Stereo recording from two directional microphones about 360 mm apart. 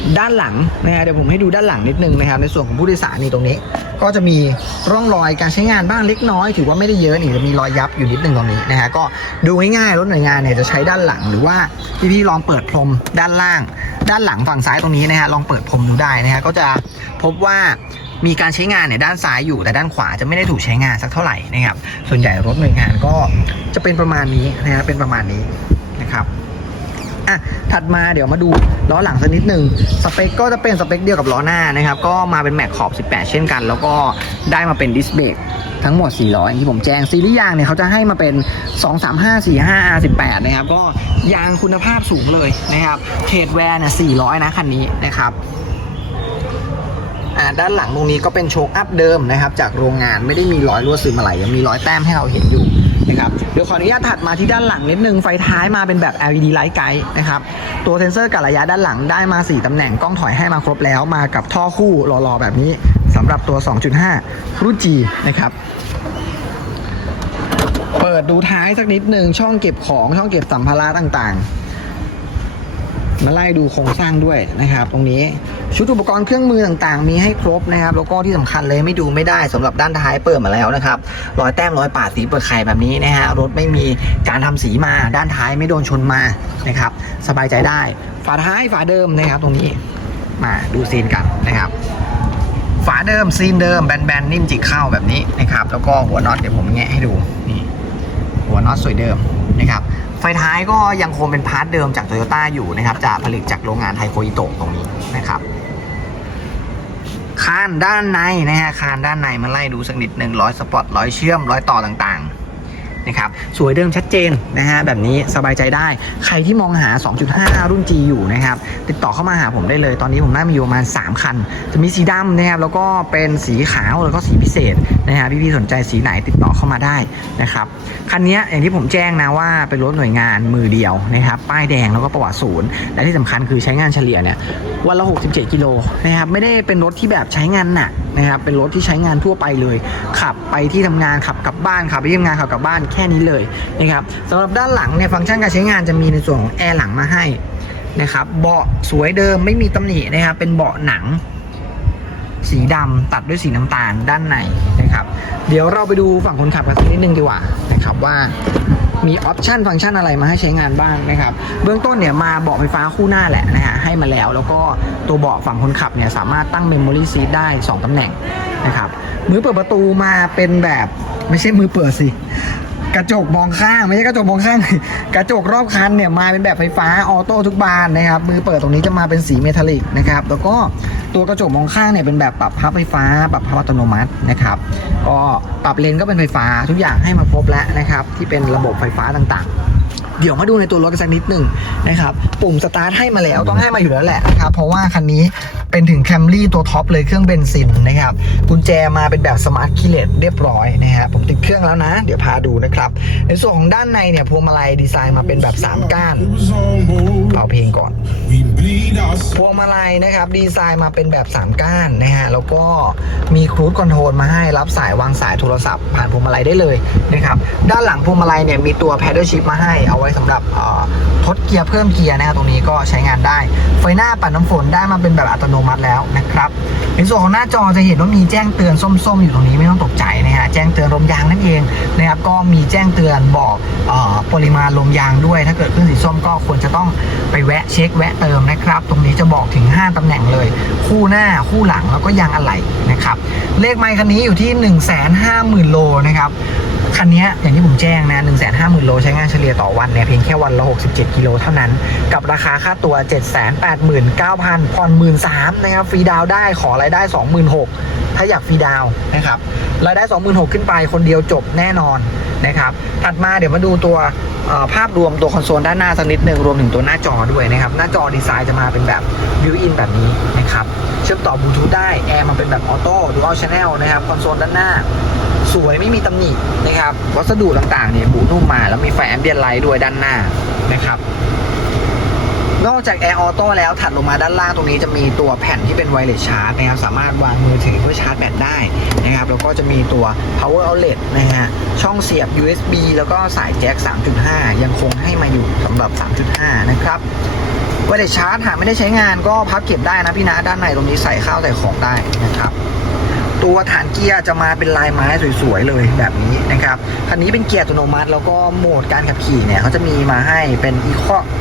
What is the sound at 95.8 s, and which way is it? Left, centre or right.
A man's voice, centre.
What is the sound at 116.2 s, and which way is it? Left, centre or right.
Speech, centre.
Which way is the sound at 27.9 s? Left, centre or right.
Left.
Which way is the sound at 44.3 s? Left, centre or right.
Left.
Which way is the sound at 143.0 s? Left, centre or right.
Centre.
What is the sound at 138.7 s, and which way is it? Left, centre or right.
Speech, centre.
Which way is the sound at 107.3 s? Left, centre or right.
Centre.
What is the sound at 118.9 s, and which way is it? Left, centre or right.
Speech, left.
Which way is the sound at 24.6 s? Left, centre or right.
Left.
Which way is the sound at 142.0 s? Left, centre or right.
Left.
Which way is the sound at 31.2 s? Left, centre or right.
Centre.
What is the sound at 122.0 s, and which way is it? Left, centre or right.
Speech, left.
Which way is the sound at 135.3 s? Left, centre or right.
Centre.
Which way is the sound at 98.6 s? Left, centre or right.
Centre.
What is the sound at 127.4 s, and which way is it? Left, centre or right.
Speech, left.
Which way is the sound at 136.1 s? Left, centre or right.
Left.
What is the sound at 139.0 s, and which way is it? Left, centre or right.
Speech, left.